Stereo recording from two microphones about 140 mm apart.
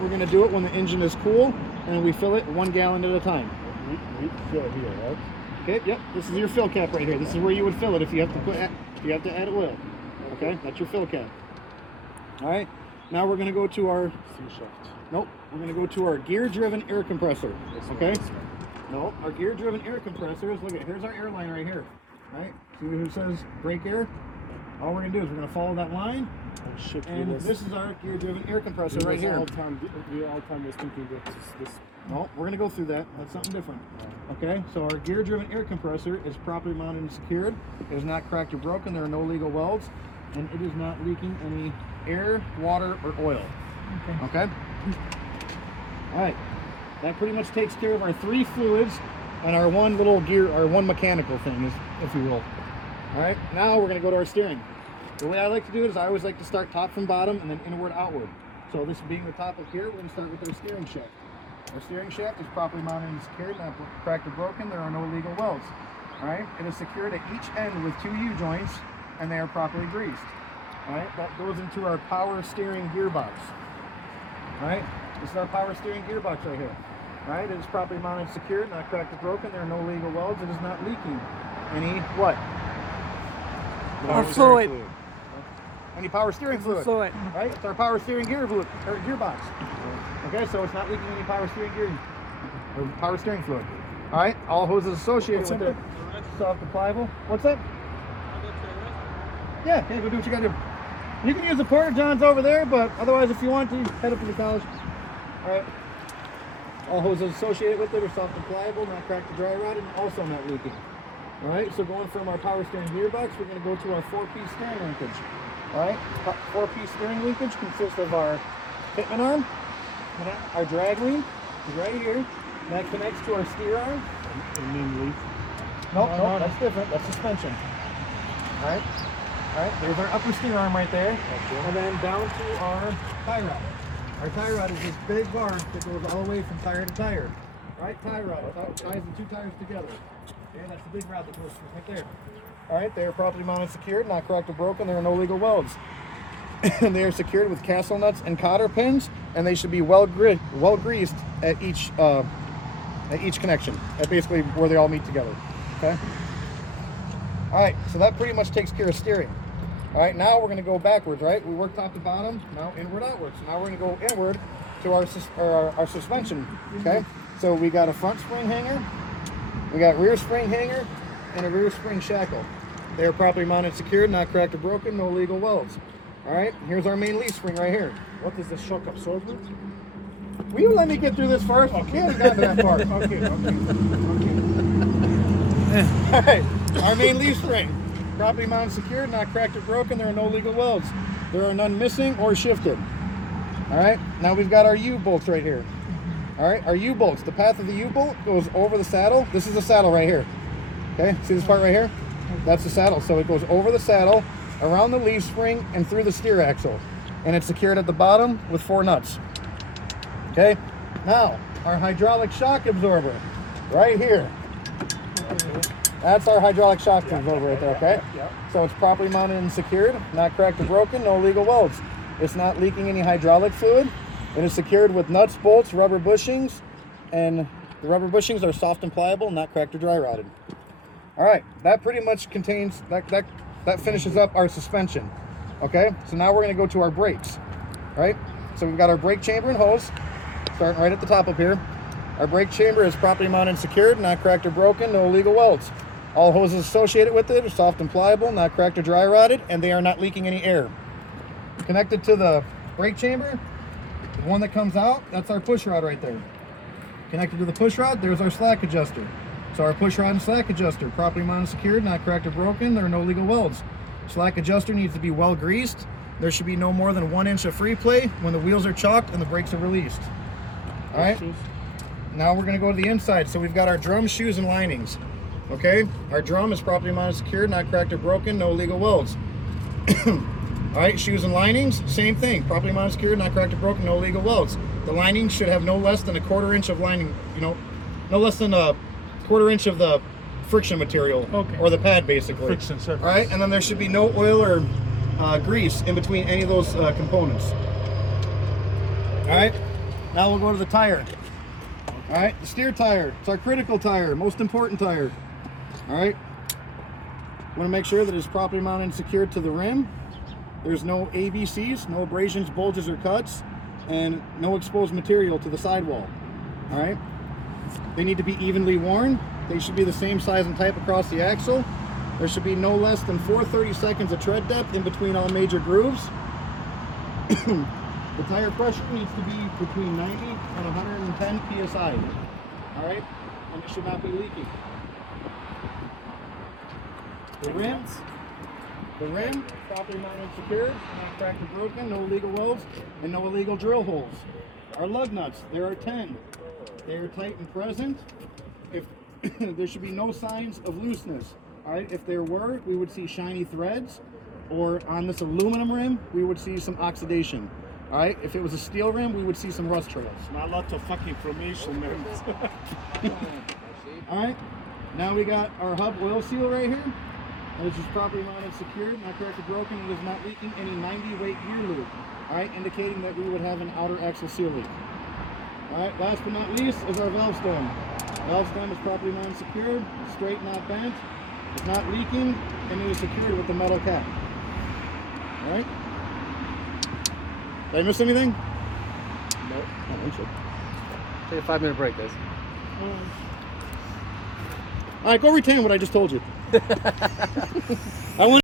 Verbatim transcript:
We're going to do it when the engine is cool, and we fill it one gallon at a time. We, we fill it here, right? Okay, yep. This is your fill cap right here. This is where you would fill it if you have to put, if you have to add oil. Okay, that's your fill cap. All right. Now we're going to go to our C-shaft. Nope. We're going to go to our gear-driven air compressor. Okay. No, our gear-driven air compressors. Look at here's our air line right here. Right. See who says brake air? All we're going to do is we're going to follow that line. Oh, shit, and this. this is our gear-driven air compressor right here. All time, the all time was thinking that this, this. No, we're going to go through that. That's something different. Okay, so our gear-driven air compressor is properly mounted and secured. It is not cracked or broken. There are no legal welds, and it is not leaking any air, water, or oil. Okay. Okay. All right. That pretty much takes care of our three fluids and our one little gear, our one mechanical thing, if you will. All right. Now we're going to go to our steering. The way I like to do it is I always like to start top from bottom and then inward outward. So this being the top of here, we're going to start with our steering shaft. Our steering shaft is properly mounted and secured, not cracked or broken. There are no legal welds. All right. It is secured at each end with two U-joints, and they are properly greased. All right. That goes into our power steering gearbox. All right. This is our power steering gearbox right here. All right. It is properly mounted and secured, not cracked or broken. There are no legal welds. It is not leaking any what? Power fluid. fluid. Any power steering fluid. fluid. Right? It's our power steering gear fluid, or gearbox. Okay, so it's not leaking any power steering gear or power steering fluid. All right, all hoses associated What's with it. Soft pliable. What's that? Yeah, hey, go do what you gotta do. You can use the porta johns over there, but otherwise, if you want to, head up to the college. All right. All hoses associated with it are soft and pliable, not cracked or dry rotted, and also not leaking. All right, so going from our power steering gearbox, we're going to go to our four-piece steering linkage. All right, four-piece steering linkage consists of our fitment arm, our drag link, is right here. That connects to our steer arm. And then leaf. Nope, no, nope, no, that's different. That's suspension. All right, all right. There's our upper steer arm right there, okay. And then down to our tie rod. Our tie rod is this big bar that goes all the way from tire to tire. All right, tie rod ties the two tires together. Okay, that's the big rod that goes right there. All right, they are properly mounted and secured, not cracked or broken. There are no legal welds. They are secured with castle nuts and cotter pins, and they should be well grit, well greased at each uh, at each connection. At basically where they all meet together. Okay. All right, so that pretty much takes care of steering. All right, now we're going to go backwards. Right, we worked top to bottom. Now inward, outward. So now we're going to go inward to our our, our suspension. Okay. So we got a front spring hanger, we got rear spring hanger, and a rear spring shackle. They are properly mounted and secured, not cracked or broken, no legal welds. All right, here's our main leaf spring right here. What is the shock absorber? Will you let me get through this first? Okay. We haven't gotten to that part. okay, okay, okay. All right, our main leaf spring. Properly mounted and secured, not cracked or broken, there are no legal welds. There are none missing or shifted. All right, now we've got our U-bolts right here. All right, our U-bolts. The path of the U-bolt goes over the saddle. This is the saddle right here. Okay, see this part right here? That's the saddle. So it goes over the saddle, around the leaf spring, and through the steer axle. And it's secured at the bottom with four nuts. Okay, now our hydraulic shock absorber right here. That's our hydraulic shock yeah, absorber right there, okay? Yeah. So it's properly mounted and secured, not cracked or broken, no legal welds. It's not leaking any hydraulic fluid. It is secured with nuts, bolts, rubber bushings, and the rubber bushings are soft and pliable, not cracked or dry rotted. All right, that pretty much contains, that, that, that finishes up our suspension, okay? So now we're gonna go to our brakes, right? So we've got our brake chamber and hose, starting right at the top up here. Our brake chamber is properly mounted and secured, not cracked or broken, no illegal welds. All hoses associated with it are soft and pliable, not cracked or dry rotted, and they are not leaking any air. Connected to the brake chamber, the one that comes out, that's our push rod right there. Connected to the push rod, there's our slack adjuster. So our push rod and slack adjuster, properly mounted and secured, not cracked or broken, there are no legal welds. Slack adjuster needs to be well greased. There should be no more than one inch of free play when the wheels are chalked and the brakes are released. All right, now we're gonna go to the inside. So we've got our drum, shoes, and linings. Okay, our drum is properly mounted and secured, not cracked or broken, no legal welds. All right, shoes and linings, same thing, properly mounted and secured, not cracked or broken, no legal welds. The lining should have no less than a quarter inch of lining, you know, no less than a quarter inch of the friction material, okay, or the pad basically. Friction surface. All right, and then there should be no oil or uh, grease in between any of those uh, components. All right, now we'll go to the tire. All right, the steer tire, it's our critical tire, most important tire. All right, want to make sure that it's properly mounted and secured to the rim. There's no A B Cs, no abrasions, bulges, or cuts, and no exposed material to the sidewall. All right, they need to be evenly worn. They should be the same size and type across the axle. There should be no less than four thirty-seconds of tread depth in between all major grooves. The tire pressure needs to be between ninety and one hundred ten P S I. All right, and it should not be leaking. The rims, the rim, properly mounted and secured, not cracked or broken, no illegal welds, and no illegal drill holes. Our lug nuts, there are ten. They are tight and present. If there should be no signs of looseness. All right, if there were, we would see shiny threads, or on this aluminum rim, we would see some oxidation. All right, if it was a steel rim, we would see some rust trails. Not a lot of fucking information, man. All right, now we got our hub oil seal right here. This is properly mounted and secured, not cracked or broken. It is not leaking any ninety weight gear lube. All right, indicating that we would have an outer axle seal leak. All right, last but not least is our valve stem. Valve stem is properly mounted and secured, straight, not bent. It's not leaking, and it is secured with the metal cap. All right. Did I miss anything? Nope. I don't think so. Take a five minute break, guys. Um, All right, go retain what I just told you. I want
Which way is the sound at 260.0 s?
90° left.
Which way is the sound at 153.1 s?
80° left.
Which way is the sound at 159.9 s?
90° left.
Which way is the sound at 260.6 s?
60° left (ahead or behind).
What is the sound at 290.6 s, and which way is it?
Speech, 65° left (ahead or behind).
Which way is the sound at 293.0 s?
65° left (ahead or behind).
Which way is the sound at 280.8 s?
55° left (ahead or behind).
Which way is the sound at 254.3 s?
80° left.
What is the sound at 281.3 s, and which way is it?
Speech, 55° left (ahead or behind).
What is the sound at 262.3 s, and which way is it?
Speech, 90° left.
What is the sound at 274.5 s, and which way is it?
Speech, 90° left.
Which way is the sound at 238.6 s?
85° left.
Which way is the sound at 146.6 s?
60° left (ahead or behind).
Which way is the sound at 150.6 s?
60° left (ahead or behind).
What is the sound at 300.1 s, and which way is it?
Speech, 70° left (ahead or behind).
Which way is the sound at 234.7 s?
90° left.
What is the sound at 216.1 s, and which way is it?
Speech, 65° left (ahead or behind).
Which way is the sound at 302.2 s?
80° left.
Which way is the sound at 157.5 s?
75° left (ahead or behind).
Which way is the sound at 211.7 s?
60° left (ahead or behind).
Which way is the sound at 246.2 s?
75° left (ahead or behind).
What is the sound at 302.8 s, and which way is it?
Speech, 50° left (ahead or behind).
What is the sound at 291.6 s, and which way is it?
Speech, 45° left (ahead or behind).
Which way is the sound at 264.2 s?
90° left.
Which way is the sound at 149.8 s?
40° left (ahead or behind).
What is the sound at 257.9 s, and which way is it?
Speech, 65° left (ahead or behind).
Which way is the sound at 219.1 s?
65° left (ahead or behind).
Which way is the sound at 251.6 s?
90° left.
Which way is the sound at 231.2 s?
90° left.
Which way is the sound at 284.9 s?
70° left (ahead or behind).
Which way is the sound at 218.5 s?
85° left.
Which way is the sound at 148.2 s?
65° left (ahead or behind).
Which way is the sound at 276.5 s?
40° left (ahead or behind).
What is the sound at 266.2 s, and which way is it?
Speech, 90° left.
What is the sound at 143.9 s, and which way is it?
Speech, 60° left (ahead or behind).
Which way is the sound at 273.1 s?
90° left.